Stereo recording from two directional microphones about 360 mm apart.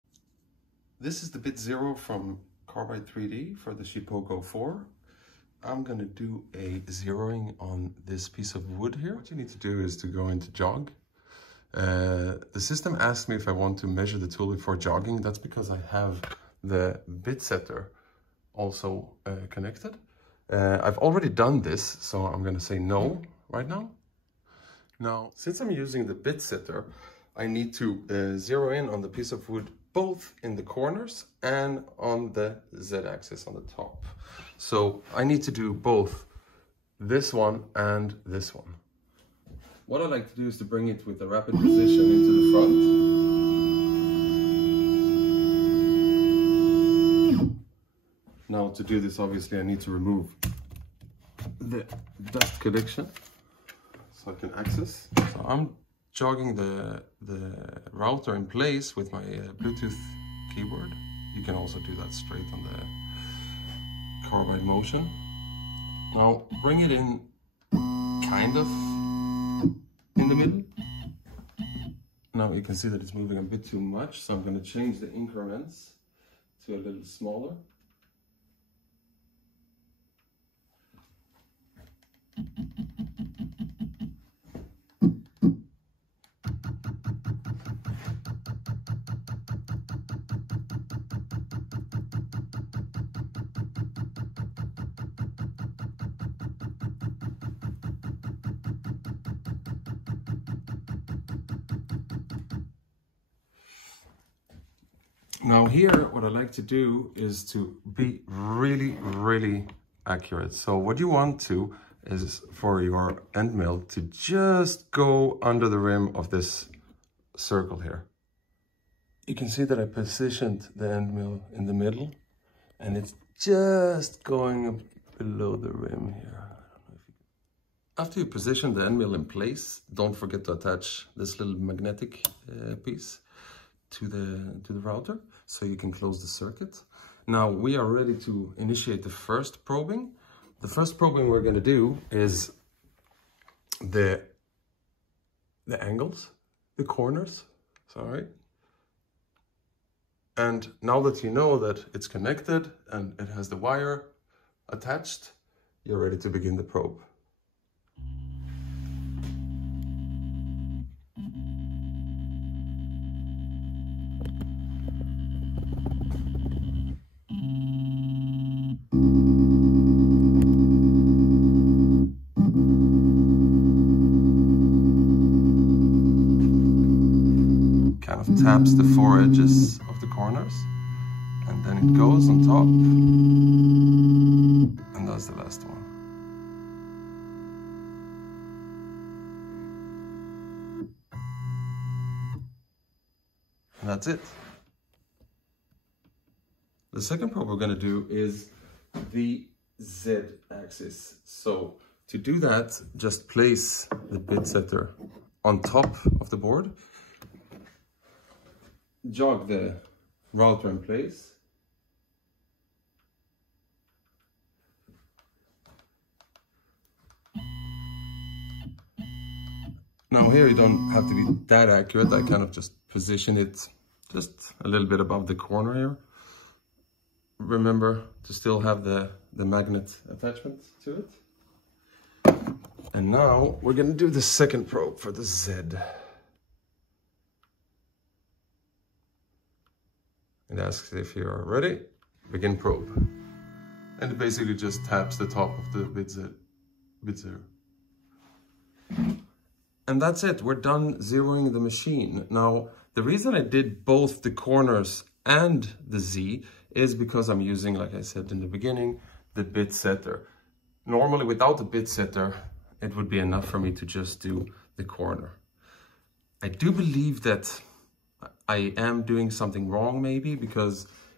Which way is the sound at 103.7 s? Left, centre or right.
Centre.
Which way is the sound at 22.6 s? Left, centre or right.
Centre.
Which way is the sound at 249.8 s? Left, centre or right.
Centre.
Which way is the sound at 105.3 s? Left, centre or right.
Centre.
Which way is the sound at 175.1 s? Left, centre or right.
Centre.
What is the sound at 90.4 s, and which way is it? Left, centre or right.
Music, right.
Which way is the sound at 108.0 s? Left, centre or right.
Centre.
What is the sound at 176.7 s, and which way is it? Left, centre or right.
Gong, right.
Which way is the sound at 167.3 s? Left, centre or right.
Right.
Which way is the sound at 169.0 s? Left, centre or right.
Right.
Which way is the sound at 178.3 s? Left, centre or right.
Centre.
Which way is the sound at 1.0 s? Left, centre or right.
Centre.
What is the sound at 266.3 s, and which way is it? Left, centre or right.
Speech, centre.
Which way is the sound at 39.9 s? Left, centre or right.
Left.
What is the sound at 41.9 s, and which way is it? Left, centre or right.
Speech, centre.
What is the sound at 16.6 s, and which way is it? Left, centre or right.
Speech, centre.